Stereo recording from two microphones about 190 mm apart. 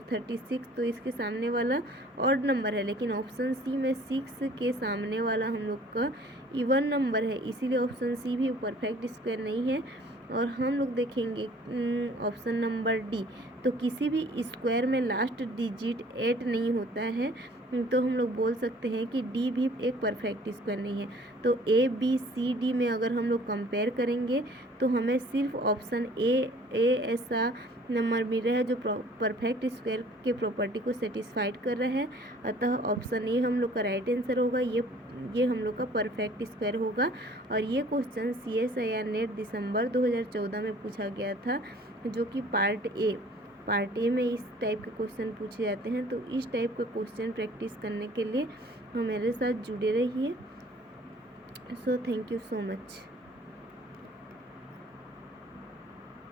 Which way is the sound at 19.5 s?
70° right (ahead or behind).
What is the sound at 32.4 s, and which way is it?
A woman's voice, 45° right (ahead or behind).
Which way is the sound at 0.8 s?
60° right (ahead or behind).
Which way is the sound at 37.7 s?
60° right (ahead or behind).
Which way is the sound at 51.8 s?
65° right (ahead or behind).